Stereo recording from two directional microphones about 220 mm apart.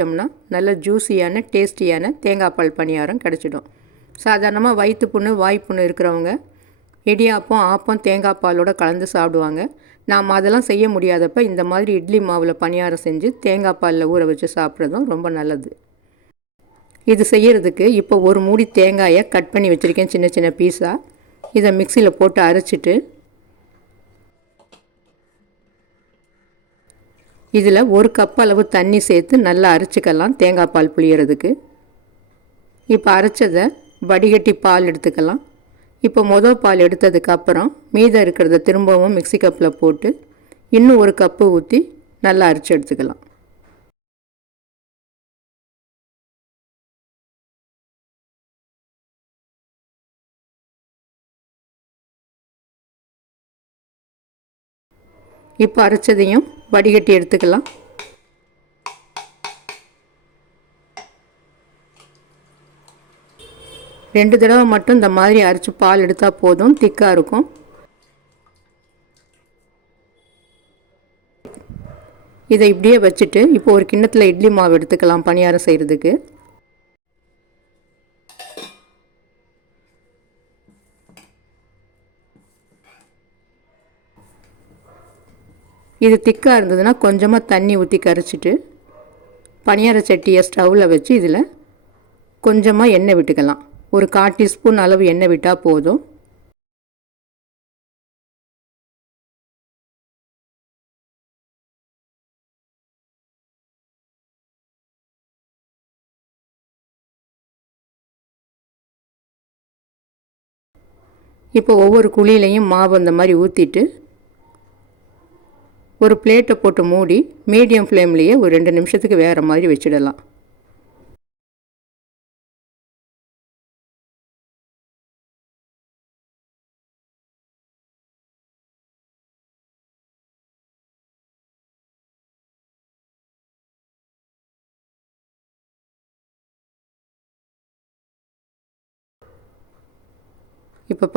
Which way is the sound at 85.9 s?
45° right (ahead or behind).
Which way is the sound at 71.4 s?
Centre (ahead or behind).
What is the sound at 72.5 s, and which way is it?
A woman's voice, 45° right (ahead or behind).